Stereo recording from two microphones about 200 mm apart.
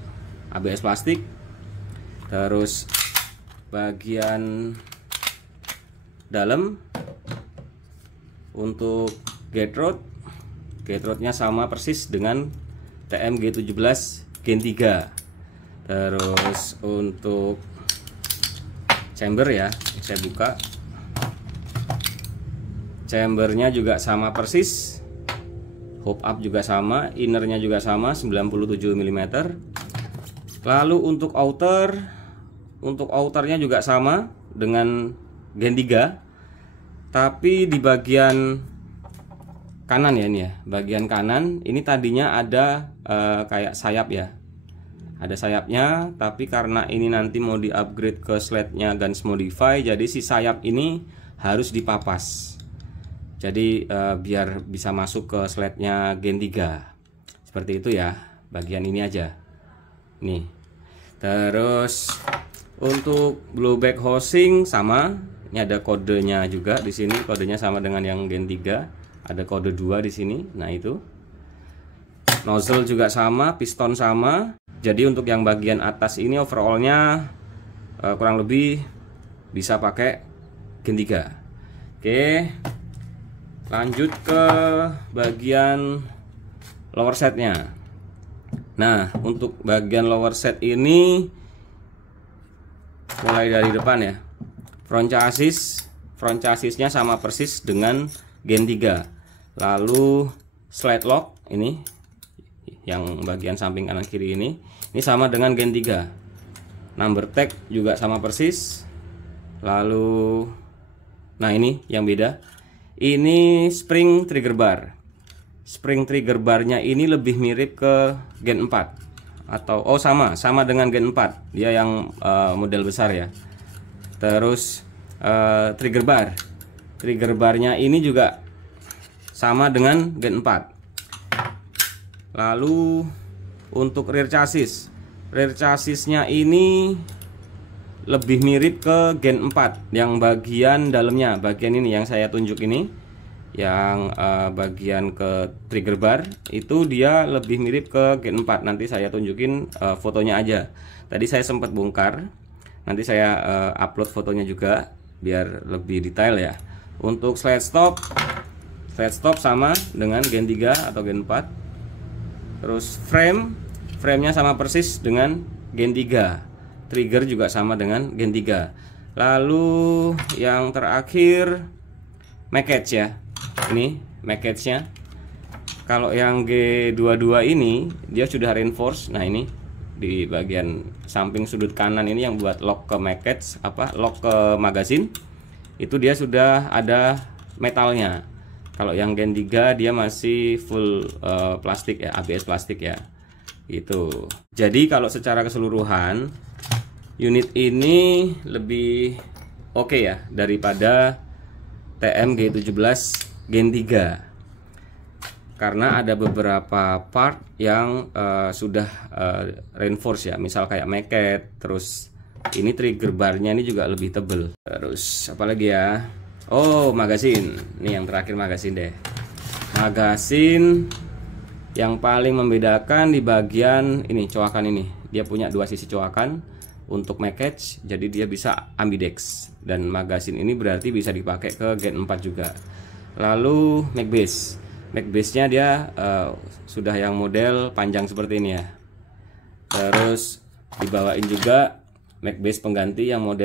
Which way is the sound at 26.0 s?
40° right (ahead or behind).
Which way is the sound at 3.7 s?
50° right (ahead or behind).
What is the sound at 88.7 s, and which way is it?
Speech, 45° right (ahead or behind).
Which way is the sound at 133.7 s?
50° right (ahead or behind).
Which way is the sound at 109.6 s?
45° right (ahead or behind).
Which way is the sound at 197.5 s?
50° right (ahead or behind).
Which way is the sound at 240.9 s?
40° right (ahead or behind).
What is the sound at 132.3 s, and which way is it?
Speech, 50° right (ahead or behind).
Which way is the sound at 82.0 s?
55° right (ahead or behind).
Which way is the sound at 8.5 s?
50° right (ahead or behind).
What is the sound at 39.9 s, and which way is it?
Speech, 40° right (ahead or behind).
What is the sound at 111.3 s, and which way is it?
Speech, 45° right (ahead or behind).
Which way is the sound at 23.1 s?
45° right (ahead or behind).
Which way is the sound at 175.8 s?
45° right (ahead or behind).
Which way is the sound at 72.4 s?
50° right (ahead or behind).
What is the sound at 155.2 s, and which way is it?
Speech, 45° right (ahead or behind).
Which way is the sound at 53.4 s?
40° right (ahead or behind).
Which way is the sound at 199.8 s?
55° right (ahead or behind).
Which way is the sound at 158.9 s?
40° right (ahead or behind).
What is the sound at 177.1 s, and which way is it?
Speech, 45° right (ahead or behind).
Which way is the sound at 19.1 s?
50° right (ahead or behind).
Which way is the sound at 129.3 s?
45° right (ahead or behind).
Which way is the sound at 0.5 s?
40° right (ahead or behind).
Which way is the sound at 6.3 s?
45° right (ahead or behind).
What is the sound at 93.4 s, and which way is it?
Speech, 55° right (ahead or behind).